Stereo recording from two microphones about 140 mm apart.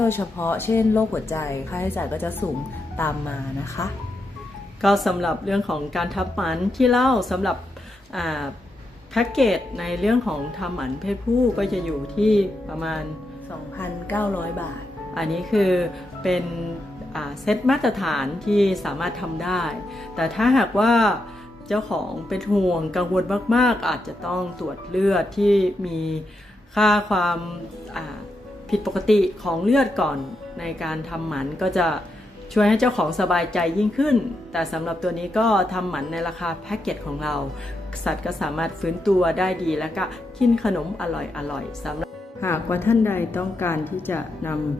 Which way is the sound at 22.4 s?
Centre (ahead or behind).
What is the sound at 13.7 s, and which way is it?
Speech, 10° left (ahead or behind).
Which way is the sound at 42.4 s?
15° left (ahead or behind).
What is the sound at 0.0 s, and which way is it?
Speech, 15° left (ahead or behind).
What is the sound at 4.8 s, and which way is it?
Speech, centre (ahead or behind).